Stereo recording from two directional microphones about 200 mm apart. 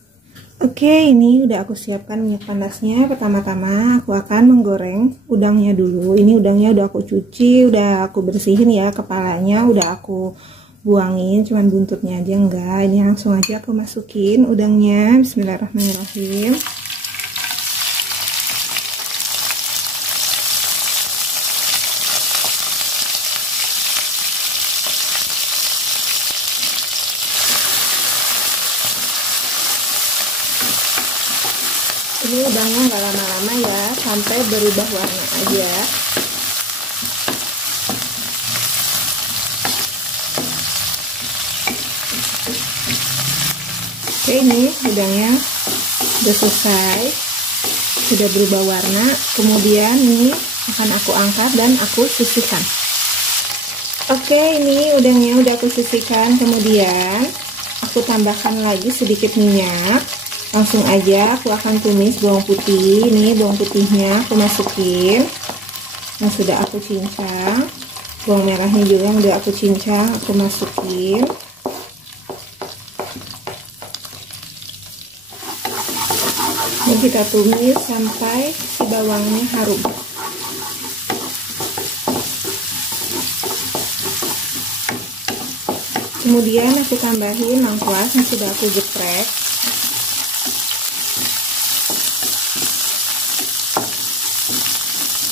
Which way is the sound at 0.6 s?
35° right (ahead or behind).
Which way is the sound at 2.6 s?
25° right (ahead or behind).